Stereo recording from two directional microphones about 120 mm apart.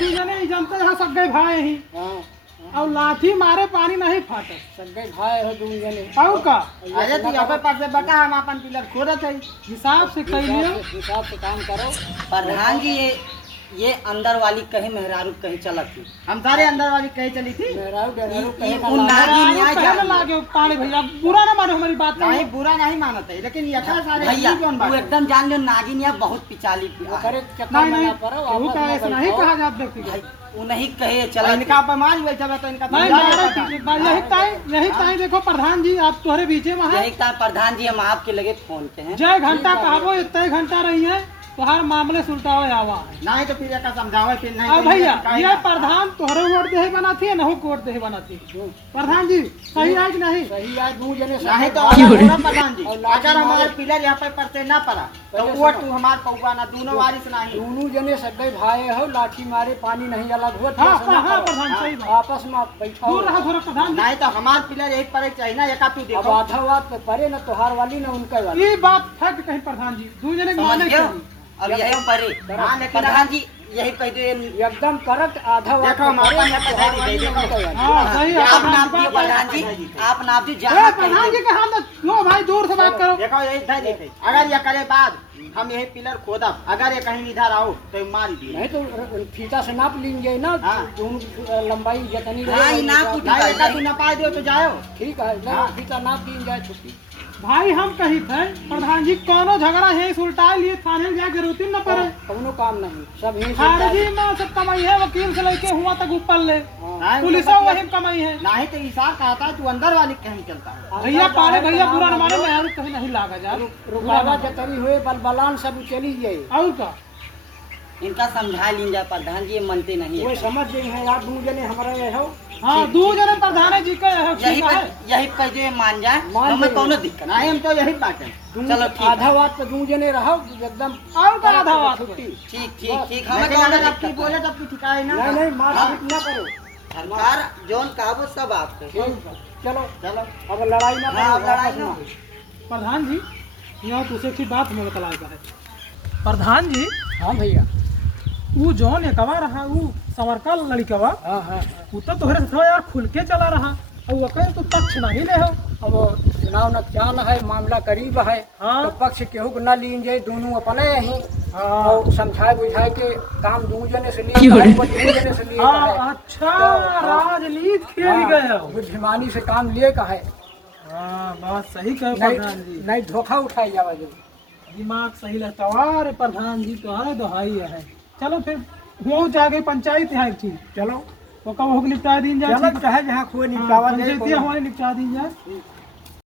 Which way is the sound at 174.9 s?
25° right (ahead or behind).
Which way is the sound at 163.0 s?
25° right (ahead or behind).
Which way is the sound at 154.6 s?
Centre (ahead or behind).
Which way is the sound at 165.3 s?
20° right (ahead or behind).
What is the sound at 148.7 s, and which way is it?
A man's voice, 20° right (ahead or behind).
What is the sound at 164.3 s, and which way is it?
A man's voice, centre (ahead or behind).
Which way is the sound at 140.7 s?
Centre (ahead or behind).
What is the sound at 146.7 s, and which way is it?
Speech, centre (ahead or behind).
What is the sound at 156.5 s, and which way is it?
A man's voice, 35° right (ahead or behind).